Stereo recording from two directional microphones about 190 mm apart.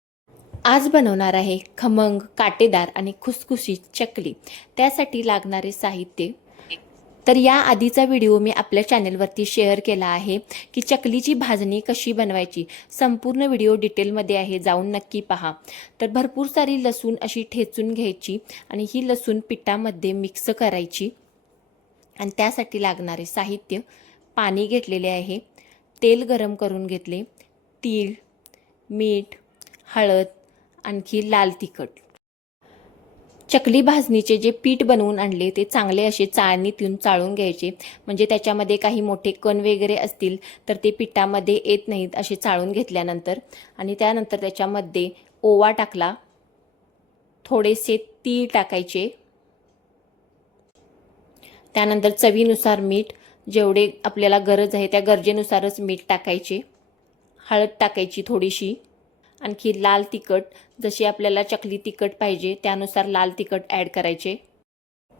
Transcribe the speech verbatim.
आज बनवणार आहे खमंग, काटेदार आणि खुसखुशीत चकली. त्यासाठी लागणारे साहित्य तर या आधीचा व्हिडिओ मी आपल्या चॅनलवरती शेअर केला आहे की चकलीची भाजणी कशी बनवायची. संपूर्ण व्हिडिओ डिटेलमध्ये आहे, जाऊन नक्की पहा. तर भरपूर सारी लसूण अशी ठेचून घ्यायची आणि ही लसूण पिठामध्ये मिक्स करायची. आणि त्यासाठी लागणारे साहित्य: पाणी घेतलेले आहे, तेल गरम करून घेतले, तीळ, मीठ, हळद, आणखी लाल तिखट. चकली भाजणीचे जे पीठ बनवून आणले ते चांगले असे चाळणीतून चाळून घ्यायचे, म्हणजे त्याच्यामध्ये काही मोठे कण वगैरे असतील तर ते पिठामध्ये येत नाहीत असे चाळून घेतल्यानंतर. आणि त्यानंतर त्याच्यामध्ये ओवा टाकला, थोडेसे तीळ टाकायचे, त्यानंतर चवीनुसार मीठ, जेवढे आपल्याला गरज आहे त्या गरजेनुसारच मीठ टाकायचे, हळद टाकायची थोडीशी, आणखी लाल तिखट, जशी आपल्याला चकली तिखट पाहिजे त्यानुसार लाल तिखट ॲड करायचे.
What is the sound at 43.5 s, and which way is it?
A woman's voice, 20° left (ahead or behind).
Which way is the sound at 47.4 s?
30° left (ahead or behind).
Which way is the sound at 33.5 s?
35° left (ahead or behind).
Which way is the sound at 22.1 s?
35° left (ahead or behind).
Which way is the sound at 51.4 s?
30° left (ahead or behind).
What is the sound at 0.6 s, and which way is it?
A woman's voice, 25° left (ahead or behind).